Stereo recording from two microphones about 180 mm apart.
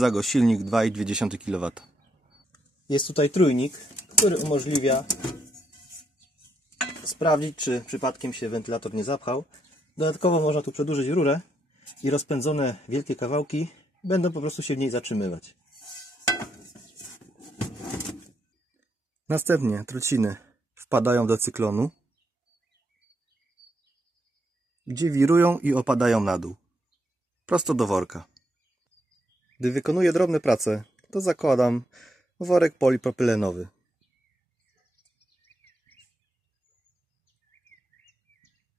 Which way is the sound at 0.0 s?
Centre (ahead or behind).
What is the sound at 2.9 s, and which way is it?
Speech, 30° left (ahead or behind).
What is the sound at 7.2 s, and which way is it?
Speech, 25° left (ahead or behind).